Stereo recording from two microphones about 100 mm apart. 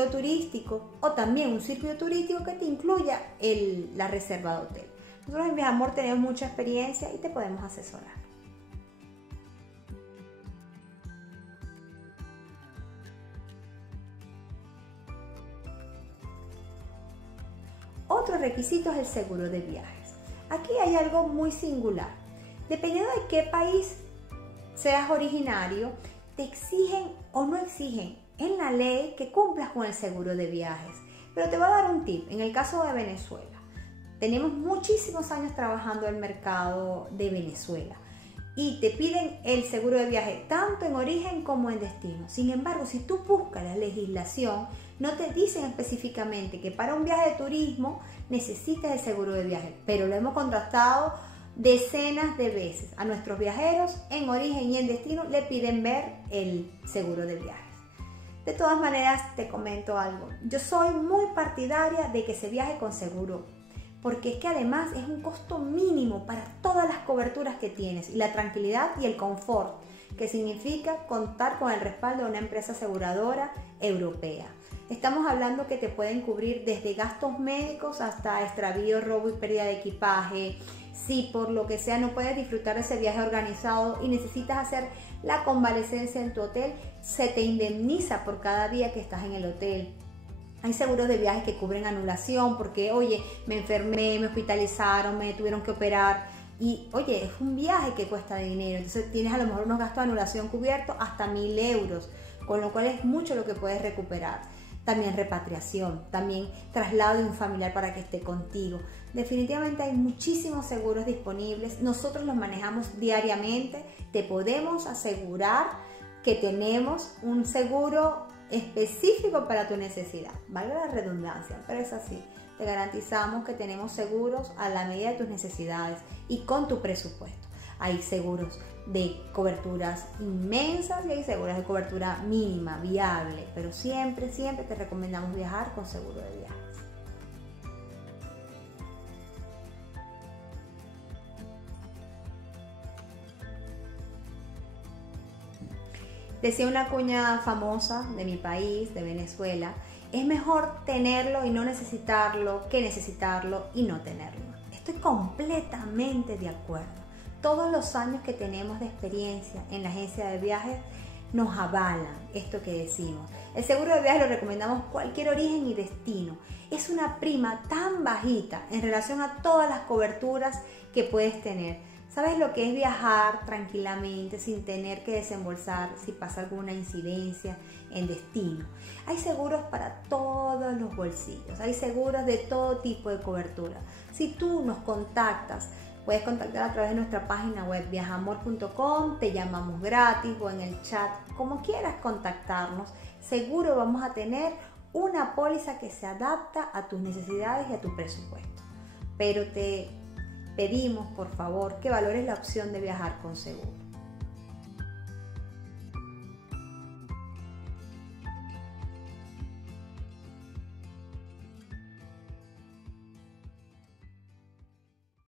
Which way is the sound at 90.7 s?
25° right (ahead or behind).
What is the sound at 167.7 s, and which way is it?
A woman's voice, 20° right (ahead or behind).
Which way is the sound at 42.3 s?
20° right (ahead or behind).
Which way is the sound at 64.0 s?
20° right (ahead or behind).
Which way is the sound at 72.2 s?
20° right (ahead or behind).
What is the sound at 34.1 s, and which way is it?
A woman's voice, 20° right (ahead or behind).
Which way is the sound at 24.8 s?
20° right (ahead or behind).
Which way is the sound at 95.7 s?
20° right (ahead or behind).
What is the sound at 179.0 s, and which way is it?
A woman's voice, 20° right (ahead or behind).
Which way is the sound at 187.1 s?
30° right (ahead or behind).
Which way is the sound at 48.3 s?
20° right (ahead or behind).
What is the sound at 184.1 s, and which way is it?
A woman's voice, 20° right (ahead or behind).